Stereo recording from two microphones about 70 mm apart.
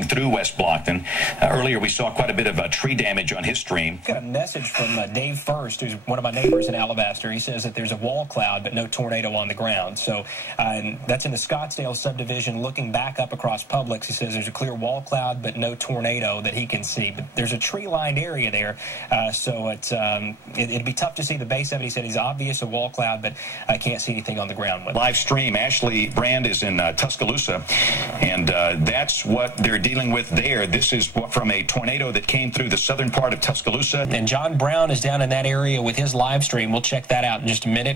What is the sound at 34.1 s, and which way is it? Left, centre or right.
Speech, centre.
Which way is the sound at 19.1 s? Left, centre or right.
Left.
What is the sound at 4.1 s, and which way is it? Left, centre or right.
A man's voice, left.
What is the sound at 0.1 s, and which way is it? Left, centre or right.
Speech, centre.